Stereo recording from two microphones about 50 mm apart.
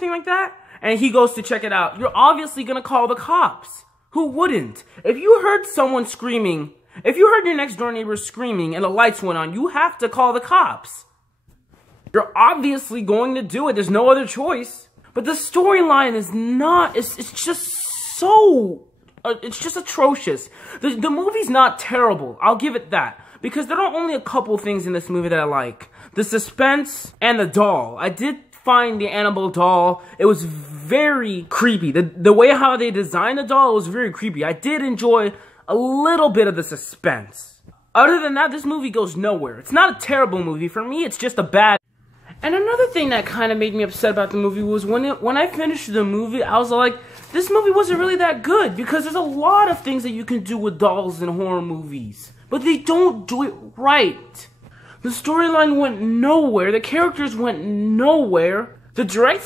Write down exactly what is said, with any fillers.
Thing like that. And he goes to check it out. You're obviously gonna call the cops. Who wouldn't? If you heard someone screaming, if you heard your next door neighbor screaming and the lights went on, you have to call the cops. You're obviously going to do it. There's no other choice. But the storyline is not, it's, it's just so, uh, it's just atrocious. The, the movie's not terrible. I'll give it that. Because there are only a couple things in this movie that I like. The suspense and the doll. I did find the Annabelle doll, it was very creepy. The, the way how they designed the doll was very creepy. I did enjoy a little bit of the suspense. Other than that, this movie goes nowhere. It's not a terrible movie. For me, it's just a bad... And another thing that kind of made me upset about the movie was when it, when I finished the movie, I was like, this movie wasn't really that good. Because there's a lot of things that you can do with dolls in horror movies. But they don't do it right. The storyline went nowhere. The characters went nowhere. The direct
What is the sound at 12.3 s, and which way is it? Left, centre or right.
A woman's voice, centre.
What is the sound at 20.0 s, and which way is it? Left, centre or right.
Speech, left.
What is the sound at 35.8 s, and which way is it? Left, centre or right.
Speech, left.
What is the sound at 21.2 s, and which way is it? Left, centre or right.
Speech, left.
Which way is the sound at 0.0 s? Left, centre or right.
Centre.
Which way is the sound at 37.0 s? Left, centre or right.
Centre.